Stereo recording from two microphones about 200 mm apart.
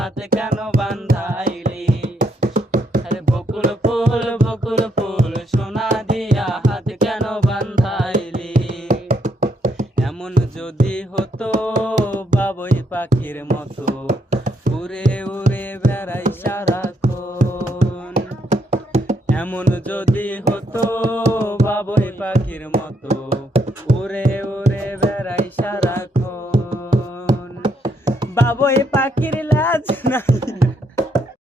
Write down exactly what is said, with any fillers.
হাতে কেন বান্ধাইলি আরে বকুল ফুল বকুল ফুল সোনা দিয়া হাত কেন বান্ধাইলি এমন যদি হতো বাবুই পাখির মতো উড়ে উড়ে বেড়াই সারাক্ষণ এমন যদি হতো বাবুই পাখির মতো উড়ে উড়ে বেড়াই সারাক্ষণ বাবুই পাখির লাজ নাই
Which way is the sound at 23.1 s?
35° right (ahead or behind).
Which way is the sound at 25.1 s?
10° left (ahead or behind).